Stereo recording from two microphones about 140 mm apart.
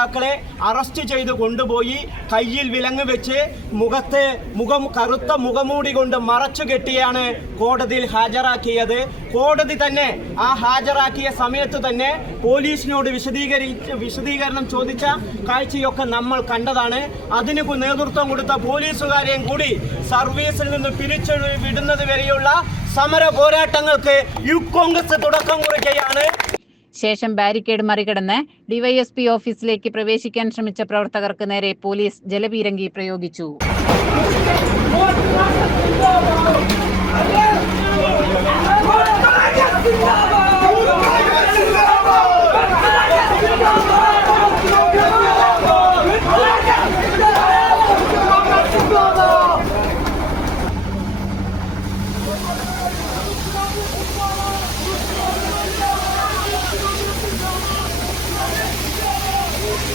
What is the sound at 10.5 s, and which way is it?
A man's voice, 35° left (ahead or behind).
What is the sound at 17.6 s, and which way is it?
Speech, 5° left (ahead or behind).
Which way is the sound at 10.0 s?
5° left (ahead or behind).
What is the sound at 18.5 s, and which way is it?
A man's voice, 35° left (ahead or behind).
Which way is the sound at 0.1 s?
40° left (ahead or behind).